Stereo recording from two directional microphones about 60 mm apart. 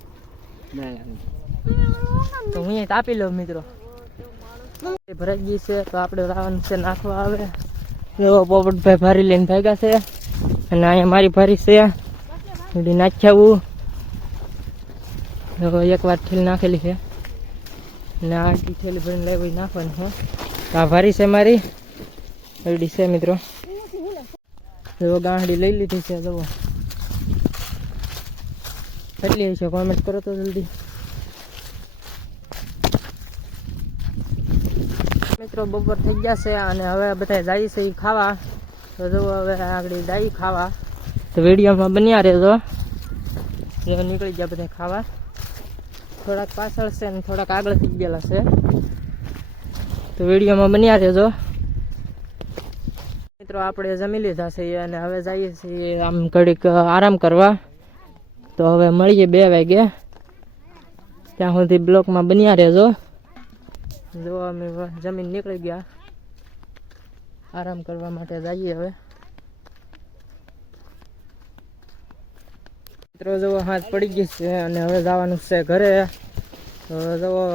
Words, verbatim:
તો હું અહીં તાપી લઉં મિત્રો. ભરાઈ ગઈ છે તો આપણે રાવણ છે નાખવા આવે. પોપટભાઈ ભારી લઈને ભાગ્યા છે અને અહીંયા મારી ભારી છે એડી નાખ્યાવું એક વાર ઠેલી નાખેલી છે ને આટલી ઠેલી ભરીને લાવી નાખવાની છે. આ ભારી છે મારી એડી છે મિત્રો. એવો ગાંહડી લઈ લીધી છે. જવો કેટલી છે કોમેન્ટ કરો તો જલ્દી મિત્રો. બપોર થઈ ગયા છે અને હવે બધા જાય છે એ ખાવા. તો જો હવે આગળ જાય ખાવા તો વિડીયોમાં બન્યા રહેજો. નીકળી ગયા બધા ખાવા. થોડાક પાછળ છે ને થોડાક આગળ થઈ ગયેલા છે તો વિડીયોમાં બન્યા રહેજો મિત્રો. આપણે જમી લીધા છે અને હવે જઈએ છીએ આમ ઘડીક આરામ કરવા. તો હવે મળીએ બે વાગે. ત્યાં સુધી બ્લોકમાં બન્યા રહેજો. જો અમે જમીન નીકળી ગયા આરામ કરવા માટે જઈએ હવે મિત્રો. જો હાથ પડી ગઈ છે અને હવે જવાનું છે ઘરે. તો જો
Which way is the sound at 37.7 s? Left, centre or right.
Left.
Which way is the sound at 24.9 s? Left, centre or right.
Left.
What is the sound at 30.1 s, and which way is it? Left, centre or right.
Speech, left.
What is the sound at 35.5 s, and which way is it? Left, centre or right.
Speech, left.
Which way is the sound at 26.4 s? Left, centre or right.
Centre.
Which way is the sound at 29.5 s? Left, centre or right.
Left.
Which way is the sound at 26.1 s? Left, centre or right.
Left.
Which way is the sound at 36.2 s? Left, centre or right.
Left.